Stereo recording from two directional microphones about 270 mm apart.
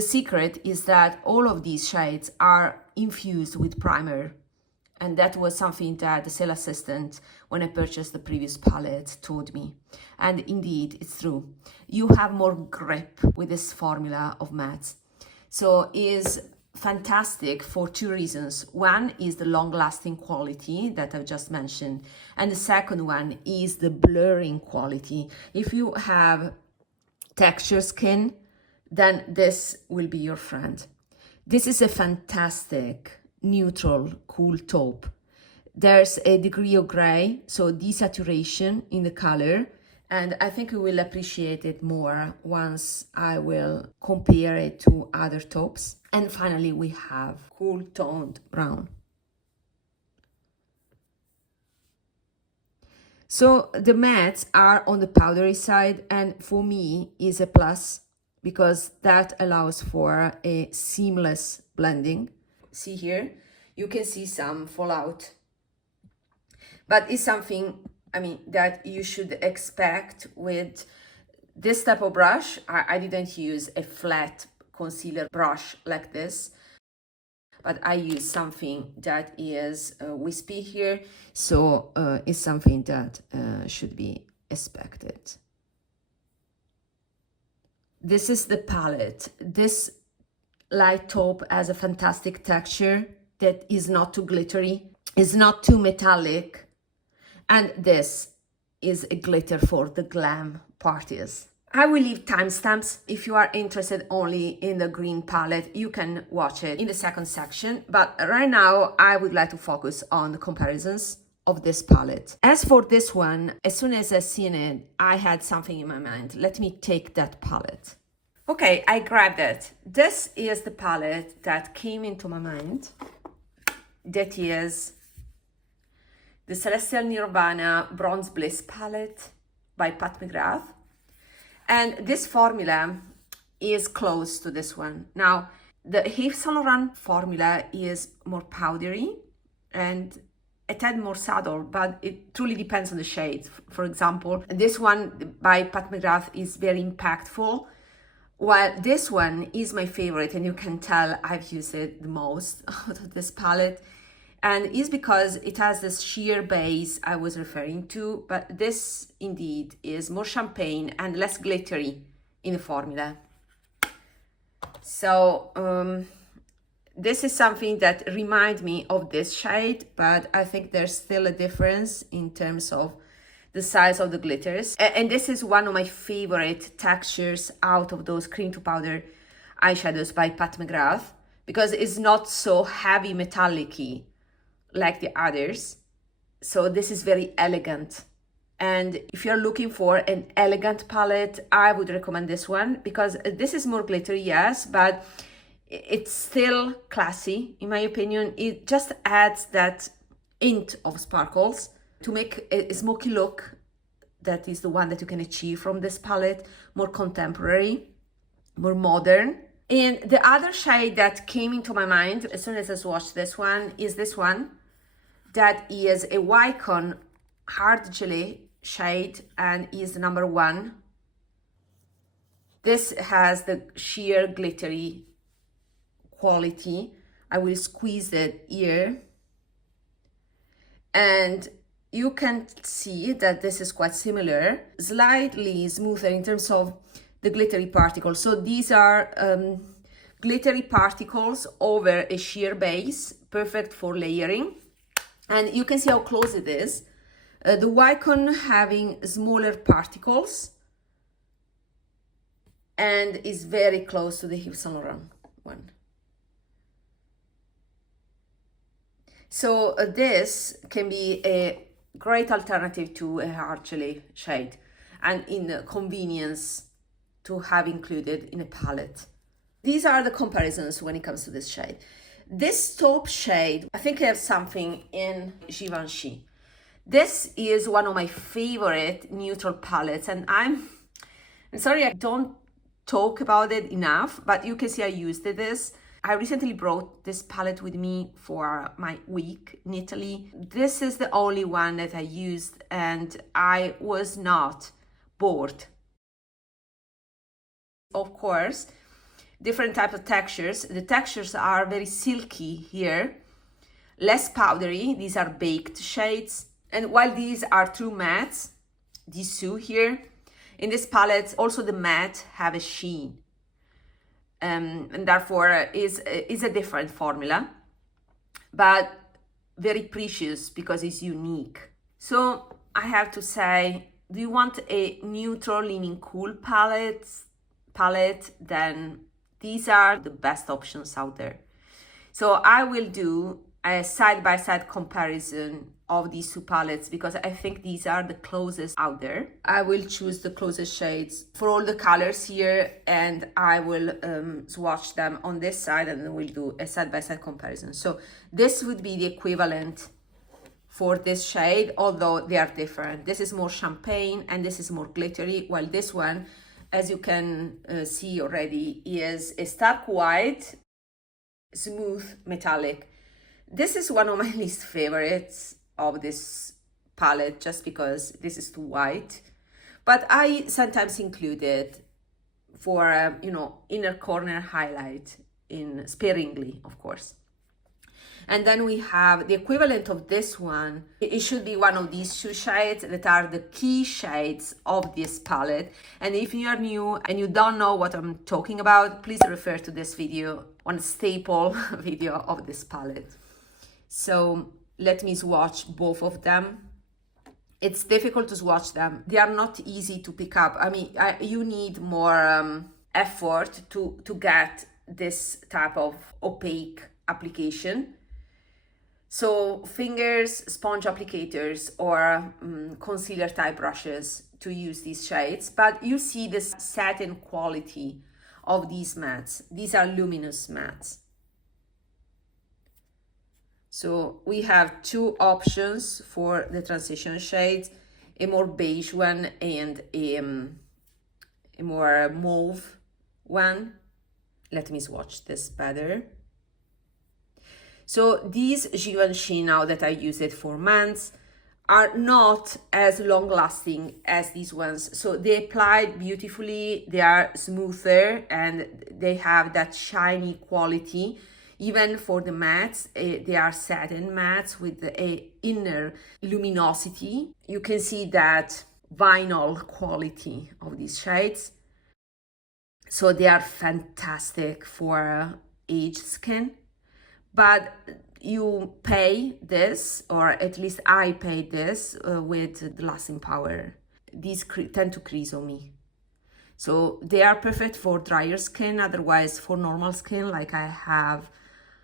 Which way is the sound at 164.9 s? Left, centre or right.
Centre.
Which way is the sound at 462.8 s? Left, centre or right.
Centre.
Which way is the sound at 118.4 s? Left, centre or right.
Centre.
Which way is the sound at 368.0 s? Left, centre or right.
Centre.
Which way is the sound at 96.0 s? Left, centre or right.
Centre.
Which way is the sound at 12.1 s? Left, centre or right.
Centre.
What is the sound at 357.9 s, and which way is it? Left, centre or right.
A woman's voice, centre.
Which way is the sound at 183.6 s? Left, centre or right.
Centre.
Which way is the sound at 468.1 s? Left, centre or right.
Centre.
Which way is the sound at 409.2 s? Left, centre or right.
Centre.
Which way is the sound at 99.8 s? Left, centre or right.
Centre.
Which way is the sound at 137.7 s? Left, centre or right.
Centre.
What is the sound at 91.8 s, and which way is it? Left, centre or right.
A woman's voice, centre.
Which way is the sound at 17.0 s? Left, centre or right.
Centre.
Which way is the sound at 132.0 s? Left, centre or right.
Centre.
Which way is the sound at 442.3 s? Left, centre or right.
Centre.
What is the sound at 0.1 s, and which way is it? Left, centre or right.
Speech, centre.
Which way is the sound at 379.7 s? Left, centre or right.
Centre.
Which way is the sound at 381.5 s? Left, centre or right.
Centre.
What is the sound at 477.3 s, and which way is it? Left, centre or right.
Speech, centre.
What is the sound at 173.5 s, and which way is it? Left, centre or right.
A woman's voice, centre.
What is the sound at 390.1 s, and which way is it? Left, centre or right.
Speech, centre.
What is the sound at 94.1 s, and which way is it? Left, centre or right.
A woman's voice, centre.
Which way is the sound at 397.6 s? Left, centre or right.
Centre.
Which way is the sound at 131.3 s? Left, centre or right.
Centre.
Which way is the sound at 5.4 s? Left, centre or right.
Left.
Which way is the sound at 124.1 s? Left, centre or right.
Centre.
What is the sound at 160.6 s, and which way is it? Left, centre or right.
A woman's voice, centre.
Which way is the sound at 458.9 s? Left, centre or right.
Centre.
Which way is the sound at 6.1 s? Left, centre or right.
Centre.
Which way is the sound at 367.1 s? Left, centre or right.
Centre.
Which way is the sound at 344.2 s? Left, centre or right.
Centre.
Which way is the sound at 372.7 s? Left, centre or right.
Centre.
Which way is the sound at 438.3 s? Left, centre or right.
Right.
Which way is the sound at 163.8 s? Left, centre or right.
Centre.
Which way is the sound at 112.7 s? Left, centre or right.
Left.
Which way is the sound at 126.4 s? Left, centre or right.
Centre.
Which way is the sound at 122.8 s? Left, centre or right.
Centre.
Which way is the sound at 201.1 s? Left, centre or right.
Centre.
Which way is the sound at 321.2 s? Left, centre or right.
Centre.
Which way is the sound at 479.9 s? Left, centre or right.
Centre.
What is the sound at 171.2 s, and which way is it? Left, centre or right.
Speech, left.